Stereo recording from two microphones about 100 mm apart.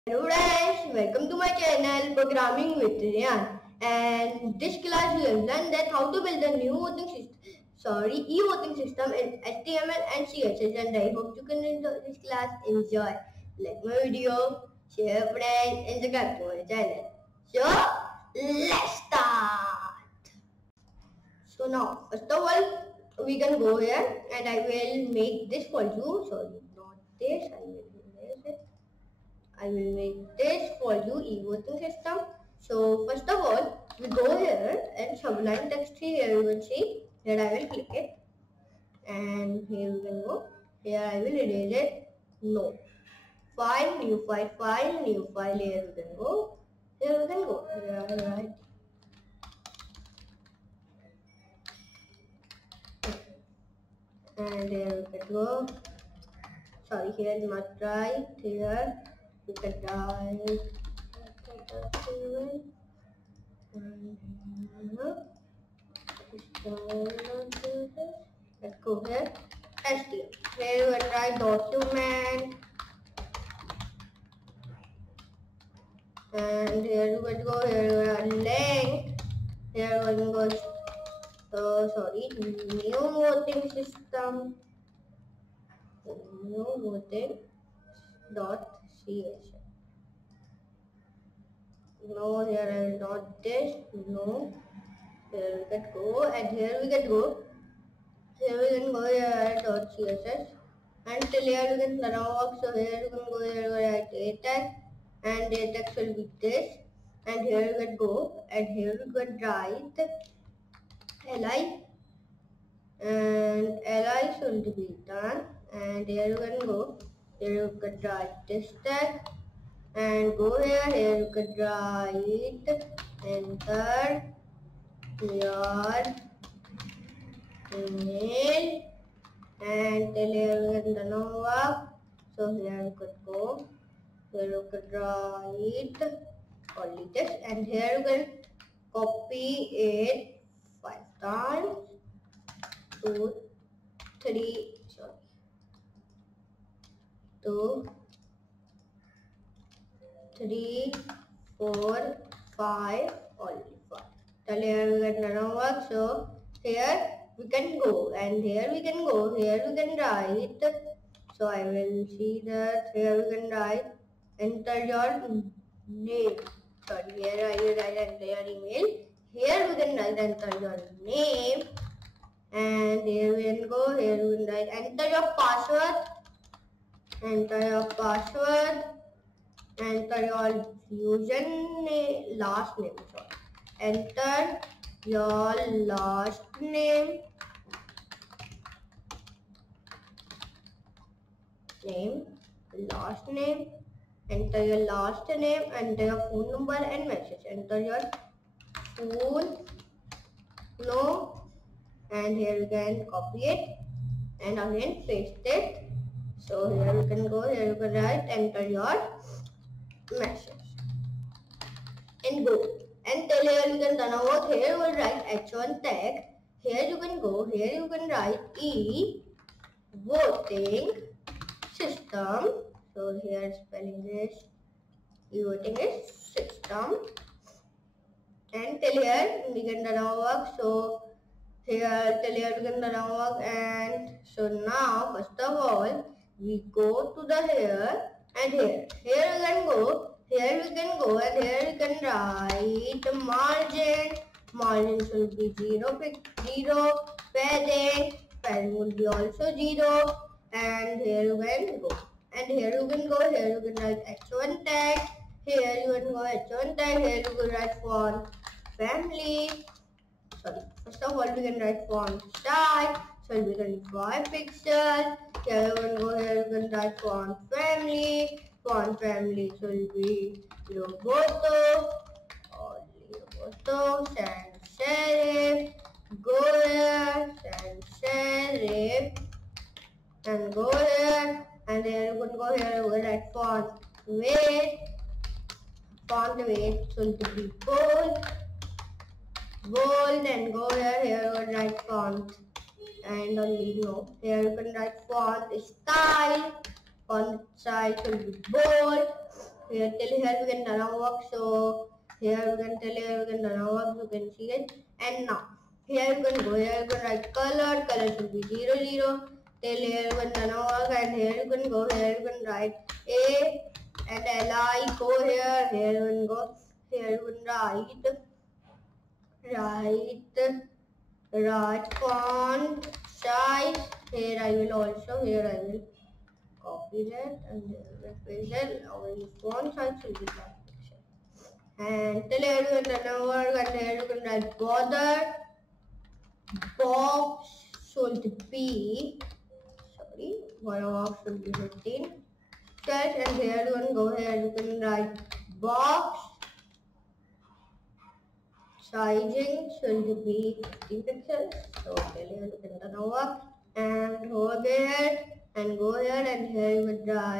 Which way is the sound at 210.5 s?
15° right (ahead or behind).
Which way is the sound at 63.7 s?
Centre (ahead or behind).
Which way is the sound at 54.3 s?
5° right (ahead or behind).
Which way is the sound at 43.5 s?
Centre (ahead or behind).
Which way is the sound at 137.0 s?
Centre (ahead or behind).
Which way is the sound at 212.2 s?
Centre (ahead or behind).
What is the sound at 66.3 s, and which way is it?
Typing, 5° right (ahead or behind).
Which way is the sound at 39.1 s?
Centre (ahead or behind).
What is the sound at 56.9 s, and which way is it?
A woman's voice, centre (ahead or behind).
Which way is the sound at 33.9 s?
15° right (ahead or behind).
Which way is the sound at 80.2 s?
Centre (ahead or behind).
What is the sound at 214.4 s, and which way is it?
A woman's voice, centre (ahead or behind).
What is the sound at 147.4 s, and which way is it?
Music, centre (ahead or behind).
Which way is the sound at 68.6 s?
Centre (ahead or behind).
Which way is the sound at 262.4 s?
Centre (ahead or behind).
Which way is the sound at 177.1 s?
Centre (ahead or behind).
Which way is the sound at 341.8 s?
Centre (ahead or behind).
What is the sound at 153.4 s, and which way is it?
Speech, centre (ahead or behind).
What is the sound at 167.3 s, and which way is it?
Carnatic music, 10° right (ahead or behind).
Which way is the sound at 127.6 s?
15° right (ahead or behind).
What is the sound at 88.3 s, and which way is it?
Music, centre (ahead or behind).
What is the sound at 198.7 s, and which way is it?
Bathtub, 15° right (ahead or behind).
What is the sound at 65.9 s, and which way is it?
Typing, 15° right (ahead or behind).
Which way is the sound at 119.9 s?
Centre (ahead or behind).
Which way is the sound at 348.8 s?
Centre (ahead or behind).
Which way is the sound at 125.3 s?
5° right (ahead or behind).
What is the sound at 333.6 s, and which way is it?
Speech, centre (ahead or behind).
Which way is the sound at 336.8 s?
Centre (ahead or behind).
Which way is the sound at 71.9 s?
Centre (ahead or behind).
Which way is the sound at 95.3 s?
Centre (ahead or behind).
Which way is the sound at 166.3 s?
15° right (ahead or behind).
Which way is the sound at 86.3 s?
Centre (ahead or behind).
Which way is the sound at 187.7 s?
15° right (ahead or behind).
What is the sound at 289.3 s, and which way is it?
A woman's voice, 10° right (ahead or behind).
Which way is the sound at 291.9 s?
Centre (ahead or behind).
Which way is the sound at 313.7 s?
10° right (ahead or behind).